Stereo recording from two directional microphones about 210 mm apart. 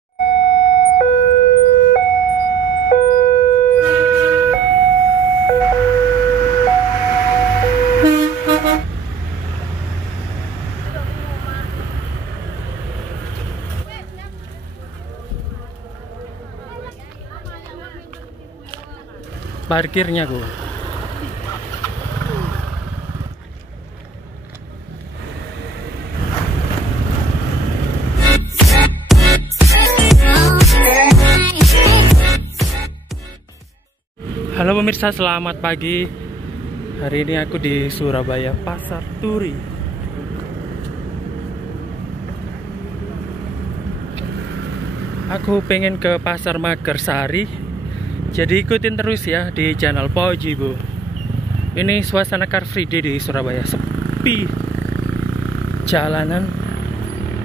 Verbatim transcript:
Parkirnya gua. Halo pemirsa, selamat pagi. Hari ini aku di Surabaya Pasar Turi. Aku pengen ke Pasar Magersari. Jadi ikutin terus ya di channel Pojibo. Ini suasana Car Free Day di Surabaya, sepi jalanan,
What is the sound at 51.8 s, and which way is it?
Speech, 15° left (ahead or behind).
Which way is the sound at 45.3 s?
15° left (ahead or behind).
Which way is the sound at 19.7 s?
30° left (ahead or behind).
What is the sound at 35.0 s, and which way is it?
Speech, 5° left (ahead or behind).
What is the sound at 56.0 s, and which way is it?
Speech, 25° left (ahead or behind).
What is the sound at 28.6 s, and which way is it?
Music, centre (ahead or behind).